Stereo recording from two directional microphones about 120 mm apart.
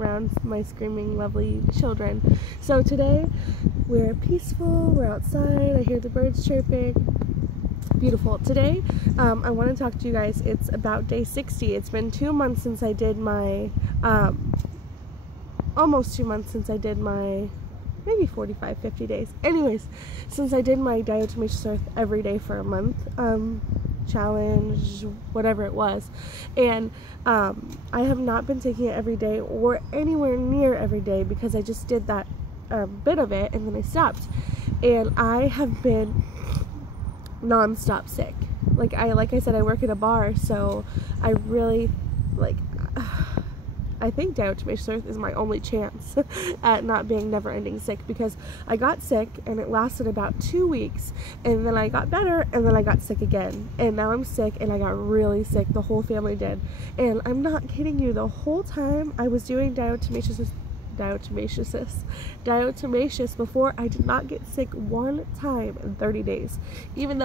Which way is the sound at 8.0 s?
30° right (ahead or behind).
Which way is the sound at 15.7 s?
35° right (ahead or behind).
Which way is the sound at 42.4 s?
30° right (ahead or behind).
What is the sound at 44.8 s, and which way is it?
Speech, 30° right (ahead or behind).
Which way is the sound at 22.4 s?
30° right (ahead or behind).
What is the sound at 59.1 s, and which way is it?
Speech, 25° right (ahead or behind).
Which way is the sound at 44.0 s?
30° right (ahead or behind).